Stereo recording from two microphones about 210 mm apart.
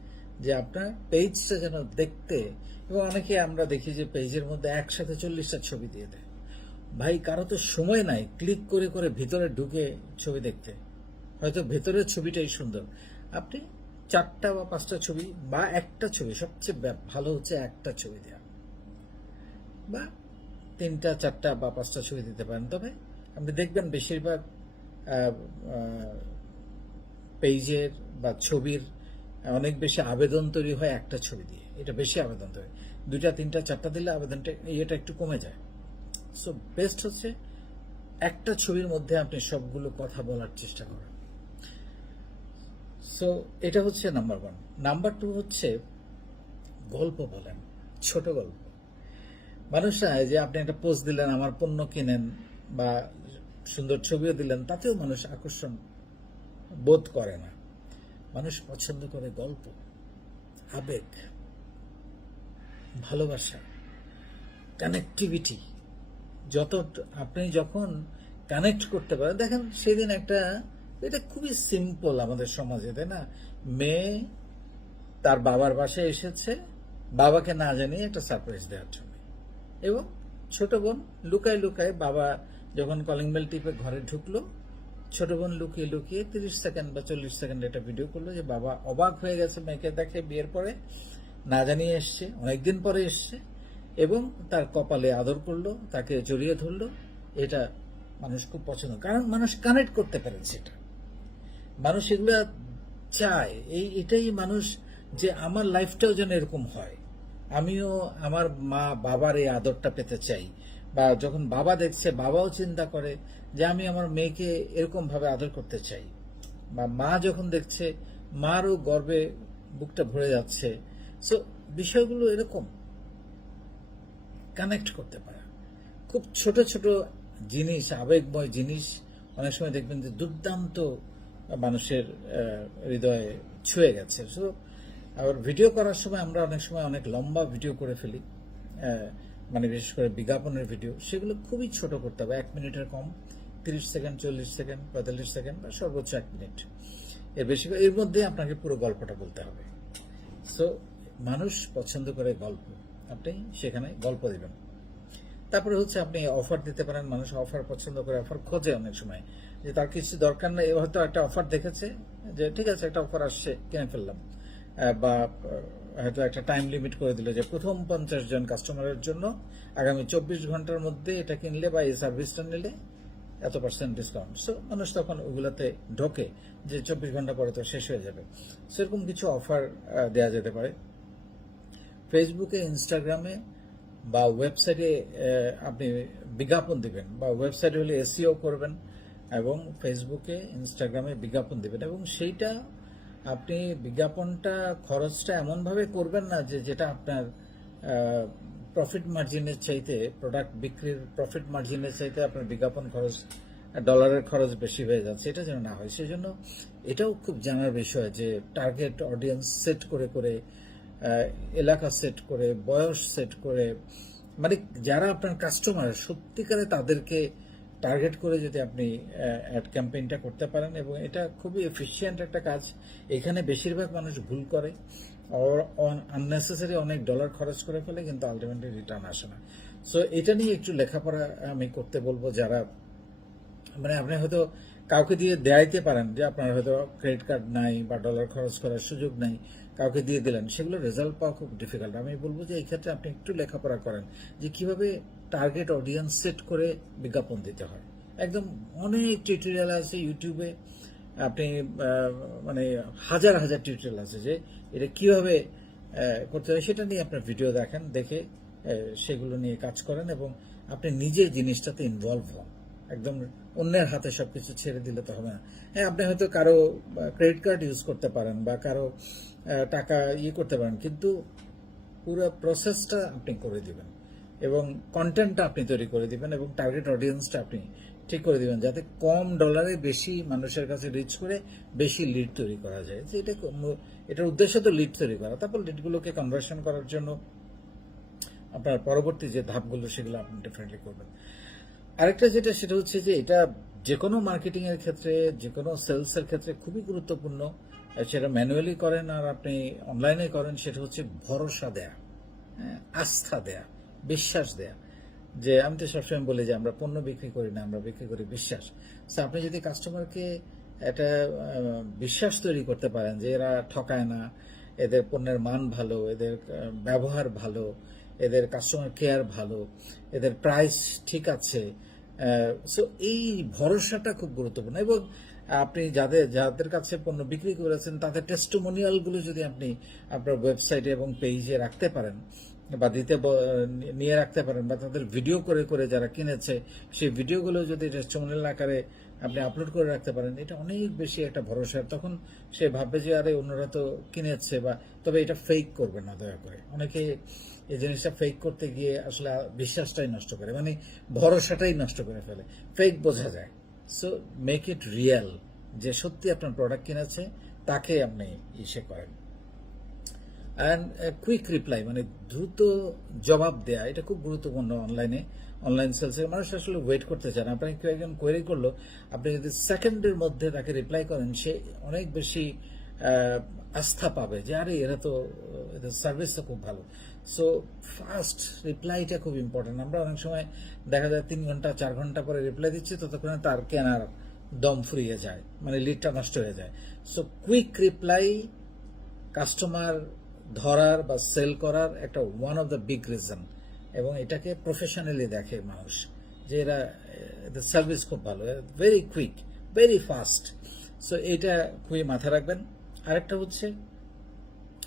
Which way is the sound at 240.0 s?
5° right (ahead or behind).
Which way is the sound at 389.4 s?
40° right (ahead or behind).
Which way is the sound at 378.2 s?
45° right (ahead or behind).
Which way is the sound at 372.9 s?
5° right (ahead or behind).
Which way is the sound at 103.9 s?
5° right (ahead or behind).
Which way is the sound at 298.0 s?
5° right (ahead or behind).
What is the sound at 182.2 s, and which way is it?
Speech, 10° left (ahead or behind).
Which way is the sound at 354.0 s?
10° right (ahead or behind).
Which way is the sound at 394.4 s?
10° right (ahead or behind).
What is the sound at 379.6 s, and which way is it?
Speech, 10° right (ahead or behind).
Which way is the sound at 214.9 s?
10° right (ahead or behind).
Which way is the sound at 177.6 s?
5° right (ahead or behind).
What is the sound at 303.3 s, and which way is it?
Speech, 5° right (ahead or behind).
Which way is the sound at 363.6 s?
5° right (ahead or behind).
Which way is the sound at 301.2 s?
45° right (ahead or behind).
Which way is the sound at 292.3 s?
10° right (ahead or behind).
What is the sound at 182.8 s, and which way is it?
Speech, 10° right (ahead or behind).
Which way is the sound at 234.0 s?
40° right (ahead or behind).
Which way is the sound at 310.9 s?
10° right (ahead or behind).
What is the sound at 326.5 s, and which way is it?
Speech, 5° left (ahead or behind).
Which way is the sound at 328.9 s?
45° right (ahead or behind).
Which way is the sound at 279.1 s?
15° right (ahead or behind).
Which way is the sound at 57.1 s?
10° right (ahead or behind).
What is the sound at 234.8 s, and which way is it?
A man's voice, 5° right (ahead or behind).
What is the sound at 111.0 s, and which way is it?
Speech, 5° right (ahead or behind).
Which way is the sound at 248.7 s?
10° right (ahead or behind).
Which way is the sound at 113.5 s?
10° right (ahead or behind).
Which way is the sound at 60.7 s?
45° right (ahead or behind).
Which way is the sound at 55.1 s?
45° right (ahead or behind).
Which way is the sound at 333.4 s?
10° right (ahead or behind).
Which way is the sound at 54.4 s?
10° left (ahead or behind).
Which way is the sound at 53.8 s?
5° right (ahead or behind).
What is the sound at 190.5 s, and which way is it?
Speech, 10° left (ahead or behind).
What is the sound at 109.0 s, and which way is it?
Speech, 10° right (ahead or behind).